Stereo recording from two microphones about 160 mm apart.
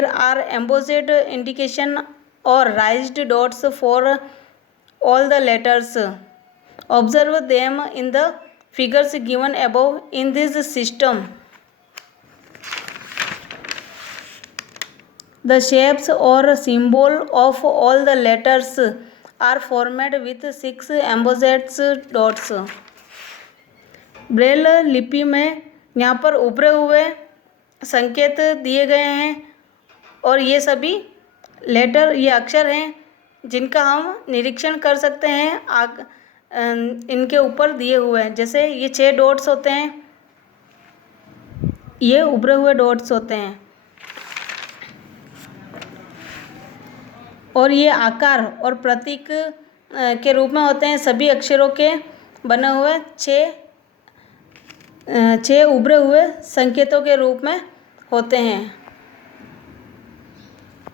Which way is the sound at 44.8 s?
35° left (ahead or behind).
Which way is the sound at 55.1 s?
40° left (ahead or behind).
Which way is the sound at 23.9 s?
45° left (ahead or behind).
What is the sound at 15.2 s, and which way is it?
Speech, 35° left (ahead or behind).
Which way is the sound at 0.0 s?
45° left (ahead or behind).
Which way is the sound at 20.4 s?
40° left (ahead or behind).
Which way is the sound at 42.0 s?
45° left (ahead or behind).